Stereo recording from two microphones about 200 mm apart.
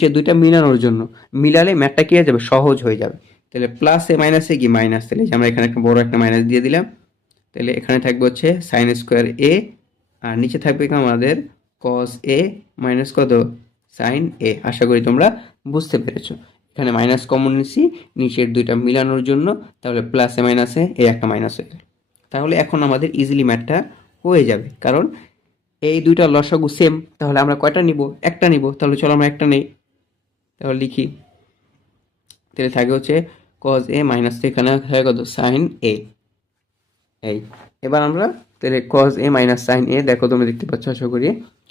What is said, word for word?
যে দুইটা মিলানোর জন্য, মিলালে ম্যাথটা কি হয়ে যাবে, সহজ হয়ে যাবে। তাহলে প্লাস এ মাইনাসে কি মাইনাস, তাহলে আমরা এখানে একটা বড় একটা মাইনাস দিয়ে দিলাম। তাহলে এখানে থাকবে হচ্ছে সাইন স্কোয়ার এ, আর নিচে থাকবে আমাদের কস এ মাইনাস কত সাইন এ। আশা করি তোমরা বুঝতে পেরেছো। এখানে মাইনাস কমন নিচ্ছি নিচের দুইটা মিলানোর জন্য, তাহলে প্লাস এ মাইনাসে এ একটা মাইনাস হয়ে গেল। তাহলে এখন আমাদের ইজিলি ম্যাথটা হয়ে যাবে, কারণ এই দুইটা লসাগু সেম। তাহলে আমরা কয়টা নিব, একটা নিব। তাহলে চলো আমরা একটা নেই, তাহলে লিখি। তাহলে থাকে হচ্ছে কজ এ মাইনাস এখানে থাকে কত সাইন এ। এই এবার আমরা তাহলে কজ এ মাইনাস সাইন এ, দেখো তুমি দেখতে পাচ্ছ আশা করি।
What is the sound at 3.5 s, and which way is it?
Speech, 40° left (ahead or behind).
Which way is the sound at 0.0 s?
25° left (ahead or behind).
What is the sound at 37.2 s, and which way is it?
Speech, 20° left (ahead or behind).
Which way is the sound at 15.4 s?
20° left (ahead or behind).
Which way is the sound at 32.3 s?
35° left (ahead or behind).